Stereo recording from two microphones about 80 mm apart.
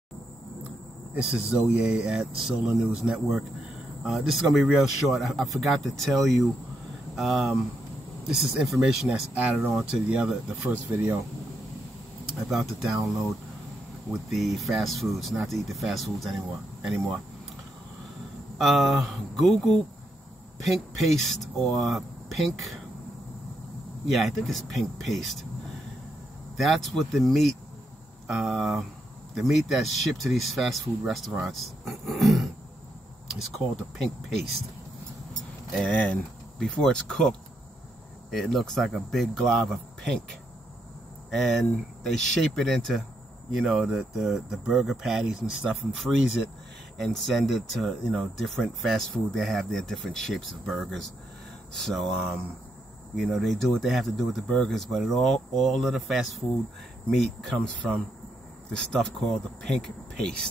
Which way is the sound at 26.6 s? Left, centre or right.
Centre.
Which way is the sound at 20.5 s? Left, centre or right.
Centre.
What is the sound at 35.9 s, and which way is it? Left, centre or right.
Speech, centre.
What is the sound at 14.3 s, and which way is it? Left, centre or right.
Speech, centre.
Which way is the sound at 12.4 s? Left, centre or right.
Centre.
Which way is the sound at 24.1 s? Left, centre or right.
Centre.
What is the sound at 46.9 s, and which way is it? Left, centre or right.
Speech, centre.